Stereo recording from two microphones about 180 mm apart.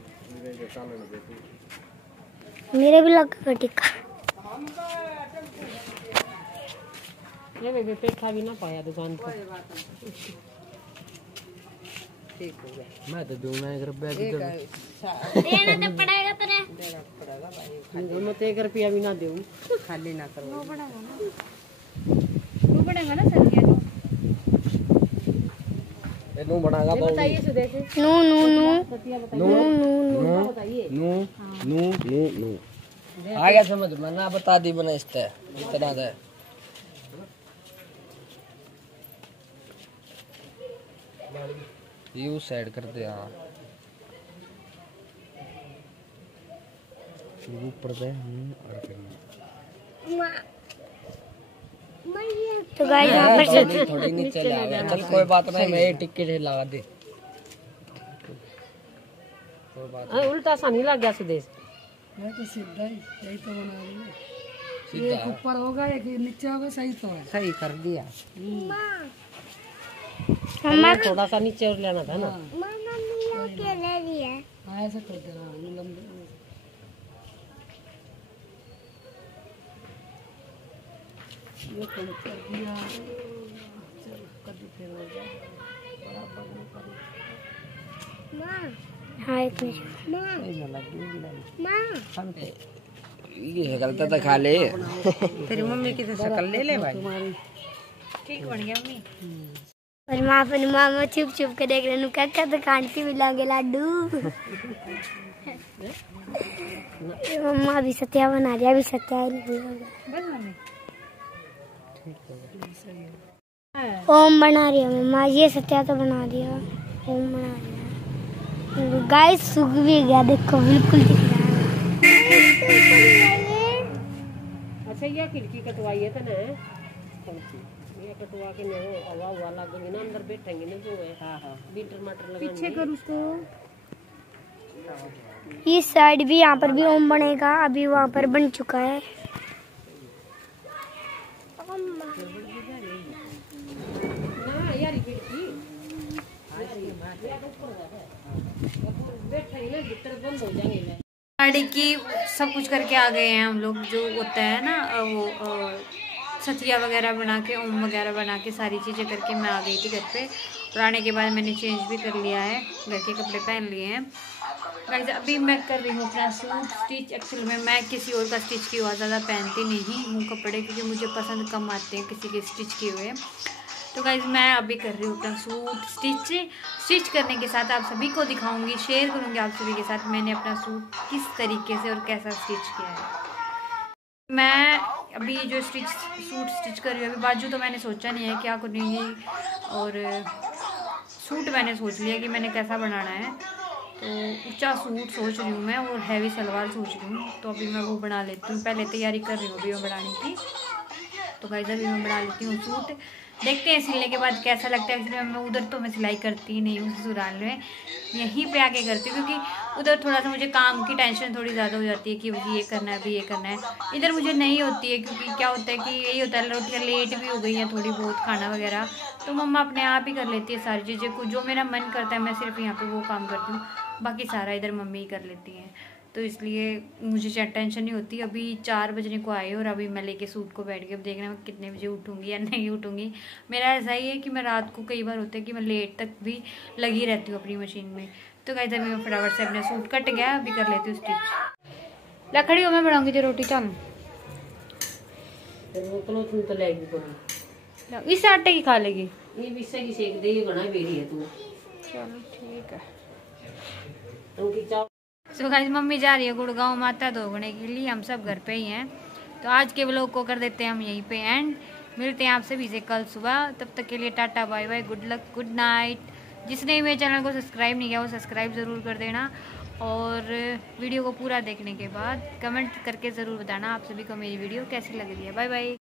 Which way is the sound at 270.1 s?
5° right (ahead or behind).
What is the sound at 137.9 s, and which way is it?
Speech, 10° right (ahead or behind).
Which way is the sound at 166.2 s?
30° left (ahead or behind).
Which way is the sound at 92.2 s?
15° left (ahead or behind).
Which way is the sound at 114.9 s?
20° right (ahead or behind).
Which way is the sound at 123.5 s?
Centre (ahead or behind).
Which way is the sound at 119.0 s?
5° right (ahead or behind).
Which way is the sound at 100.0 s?
5° left (ahead or behind).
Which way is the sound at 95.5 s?
10° right (ahead or behind).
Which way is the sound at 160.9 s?
5° right (ahead or behind).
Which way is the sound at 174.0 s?
5° left (ahead or behind).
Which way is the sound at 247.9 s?
15° right (ahead or behind).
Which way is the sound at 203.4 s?
Centre (ahead or behind).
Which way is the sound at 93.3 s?
35° right (ahead or behind).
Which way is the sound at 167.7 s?
Centre (ahead or behind).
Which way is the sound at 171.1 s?
5° left (ahead or behind).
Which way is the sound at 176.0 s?
Centre (ahead or behind).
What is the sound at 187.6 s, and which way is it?
A woman's voice, 5° right (ahead or behind).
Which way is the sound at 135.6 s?
10° right (ahead or behind).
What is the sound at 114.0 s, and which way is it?
Speech, 25° right (ahead or behind).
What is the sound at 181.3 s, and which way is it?
A woman's voice, centre (ahead or behind).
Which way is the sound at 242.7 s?
20° right (ahead or behind).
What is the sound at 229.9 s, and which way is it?
A woman's voice, 5° right (ahead or behind).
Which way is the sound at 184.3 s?
5° right (ahead or behind).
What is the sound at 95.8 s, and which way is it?
Speech, 25° right (ahead or behind).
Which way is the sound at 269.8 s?
20° left (ahead or behind).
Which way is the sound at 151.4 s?
5° right (ahead or behind).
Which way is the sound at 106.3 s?
15° right (ahead or behind).